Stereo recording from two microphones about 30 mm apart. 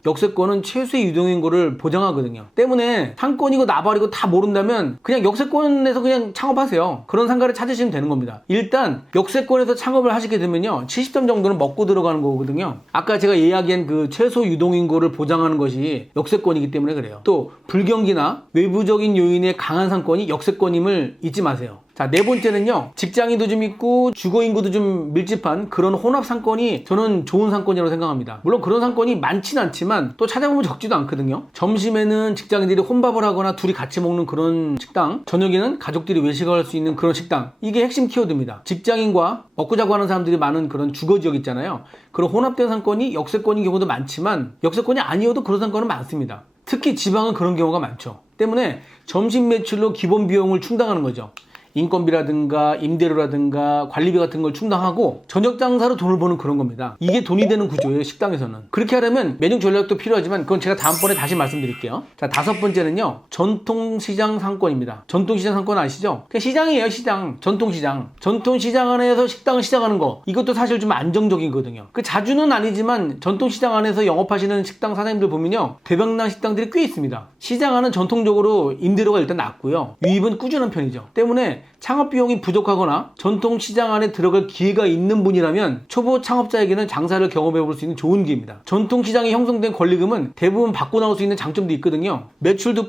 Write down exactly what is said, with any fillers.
역세권은 최소의 유동인구를 보장하거든요. 때문에 상권이고 나발이고 다 모른다면 그냥 역세권에서 그냥 창업하세요. 그런 상가를 찾으시면 되는 겁니다. 일단 역세권에서 창업을 하시게 되면요, 칠십 점 정도는 먹고 들어가는 거거든요. 아까 제가 이야기한 그 최소 유동인구를 보장하는 것이 역세권이기 때문에 그래요. 또 불경기나 외부적인 요인의 강한 상권이 역세권임을 잊지 마세요. 자, 네 번째는요, 직장인도 좀 있고 주거인구도 좀 밀집한 그런 혼합 상권이 저는 좋은 상권이라고 생각합니다. 물론 그런 상권이 많진 않지만 또 찾아보면 적지도 않거든요. 점심에는 직장인들이 혼밥을 하거나 둘이 같이 먹는 그런 식당, 저녁에는 가족들이 외식을 할 수 있는 그런 식당, 이게 핵심 키워드입니다. 직장인과 먹고 자고 하는 사람들이 많은 그런 주거지역 있잖아요. 그런 혼합된 상권이 역세권인 경우도 많지만 역세권이 아니어도 그런 상권은 많습니다. 특히 지방은 그런 경우가 많죠. 때문에 점심 매출로 기본 비용을 충당하는 거죠. 인건비라든가 임대료라든가 관리비 같은 걸 충당하고 저녁 장사로 돈을 버는 그런 겁니다. 이게 돈이 되는 구조예요, 식당에서는. 그렇게 하려면 메뉴 전략도 필요하지만 그건 제가 다음번에 다시 말씀드릴게요. 자, 다섯 번째는요, 전통시장 상권입니다. 전통시장 상권 아시죠? 그냥 시장이에요, 시장. 전통시장. 전통시장 안에서 식당을 시작하는 거, 이것도 사실 좀 안정적이거든요. 그 자주는 아니지만 전통시장 안에서 영업하시는 식당 사장님들 보면요, 대박난 식당들이 꽤 있습니다. 시장 안은 전통적으로 임대료가 일단 낮고요, 유입은 꾸준한 편이죠. 때문에 창업 비용이 부족하거나 전통시장 안에 들어갈 기회가 있는 분이라면 초보 창업자에게는 장사를 경험해 볼 수 있는 좋은 기회입니다. 전통시장이 형성된 권리금은 대부분 받고 나올 수 있는 장점도 있거든요. 매출도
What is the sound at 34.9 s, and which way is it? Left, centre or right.
Speech, centre.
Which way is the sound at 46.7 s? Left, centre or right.
Centre.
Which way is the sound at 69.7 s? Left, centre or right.
Centre.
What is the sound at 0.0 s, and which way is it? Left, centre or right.
Speech, centre.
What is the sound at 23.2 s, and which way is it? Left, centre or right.
Speech, centre.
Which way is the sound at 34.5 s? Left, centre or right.
Centre.